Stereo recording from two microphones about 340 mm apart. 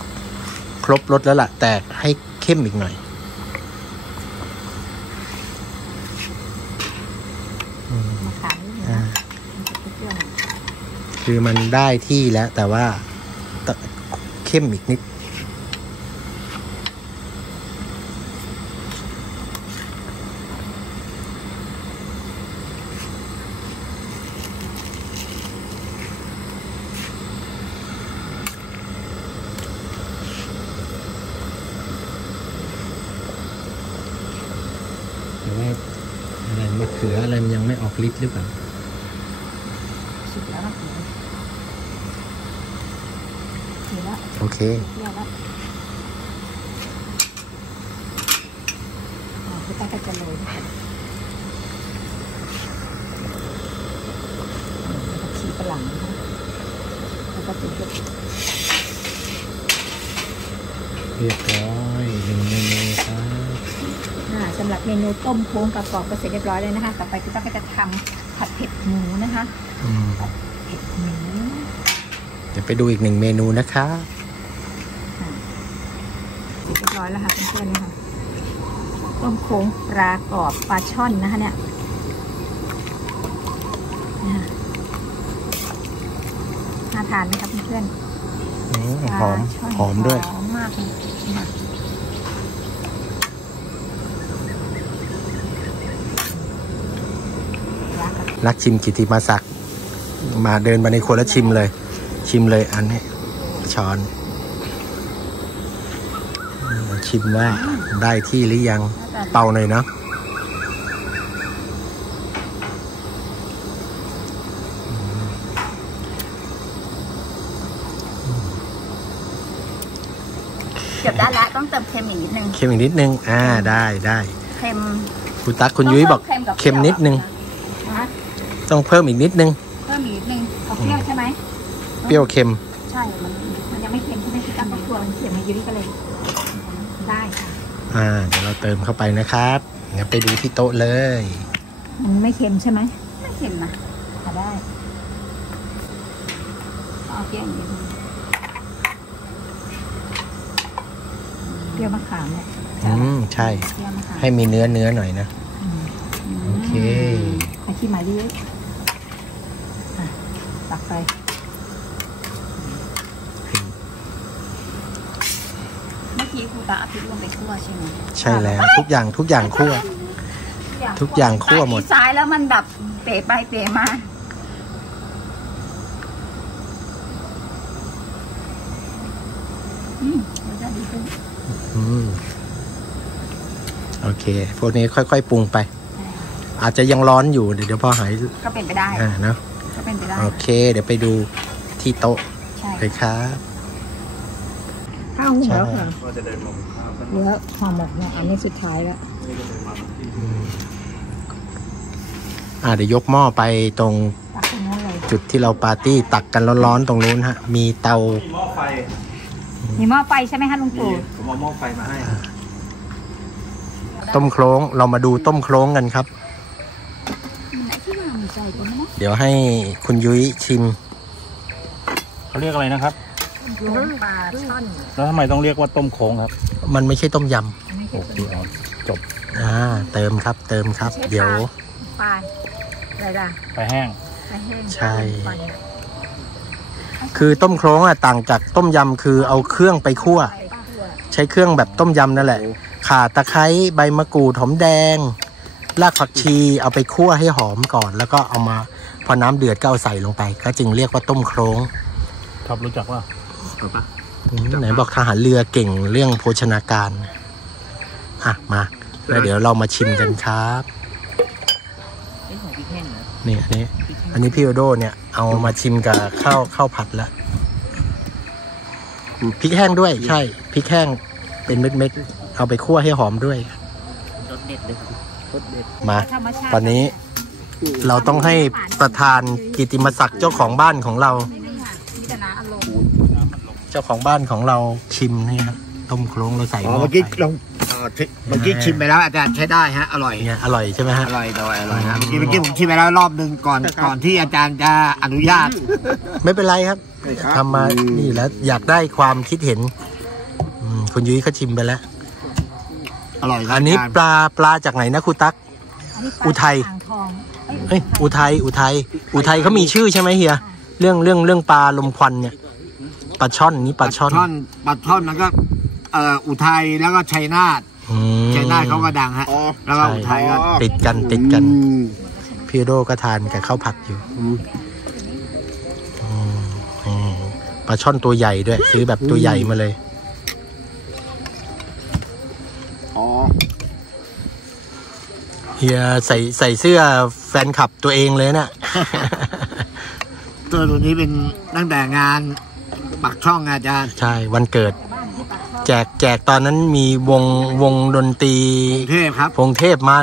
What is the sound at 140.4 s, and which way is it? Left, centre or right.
Speech, centre.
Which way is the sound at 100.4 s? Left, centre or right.
Centre.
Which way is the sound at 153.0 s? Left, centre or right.
Centre.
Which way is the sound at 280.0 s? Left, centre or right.
Centre.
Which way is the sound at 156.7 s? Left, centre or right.
Centre.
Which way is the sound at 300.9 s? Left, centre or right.
Centre.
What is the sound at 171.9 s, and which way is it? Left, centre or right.
A woman's voice, centre.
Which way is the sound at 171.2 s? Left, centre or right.
Centre.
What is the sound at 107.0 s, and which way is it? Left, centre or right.
Speech, centre.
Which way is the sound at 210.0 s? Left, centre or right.
Centre.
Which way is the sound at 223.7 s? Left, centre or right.
Right.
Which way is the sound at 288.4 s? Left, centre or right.
Centre.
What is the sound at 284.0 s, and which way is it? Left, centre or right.
Speech, centre.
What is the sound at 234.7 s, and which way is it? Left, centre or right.
Speech, centre.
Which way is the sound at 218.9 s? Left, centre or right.
Centre.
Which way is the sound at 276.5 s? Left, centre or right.
Centre.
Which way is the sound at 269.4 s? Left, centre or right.
Centre.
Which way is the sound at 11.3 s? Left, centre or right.
Centre.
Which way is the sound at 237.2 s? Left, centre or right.
Centre.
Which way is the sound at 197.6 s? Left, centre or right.
Centre.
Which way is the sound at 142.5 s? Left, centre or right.
Left.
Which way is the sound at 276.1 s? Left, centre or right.
Right.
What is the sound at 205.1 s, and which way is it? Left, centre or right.
A man's voice, centre.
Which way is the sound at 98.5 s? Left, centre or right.
Centre.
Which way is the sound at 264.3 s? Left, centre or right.
Centre.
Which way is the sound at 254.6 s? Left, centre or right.
Centre.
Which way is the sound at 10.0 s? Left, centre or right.
Centre.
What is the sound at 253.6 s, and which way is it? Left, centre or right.
Insect, right.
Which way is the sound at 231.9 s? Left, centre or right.
Right.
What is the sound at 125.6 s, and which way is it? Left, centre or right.
Speech, centre.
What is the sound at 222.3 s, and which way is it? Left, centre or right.
Speech, centre.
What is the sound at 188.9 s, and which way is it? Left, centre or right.
A man's voice, centre.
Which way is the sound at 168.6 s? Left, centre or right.
Centre.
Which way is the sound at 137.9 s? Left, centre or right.
Centre.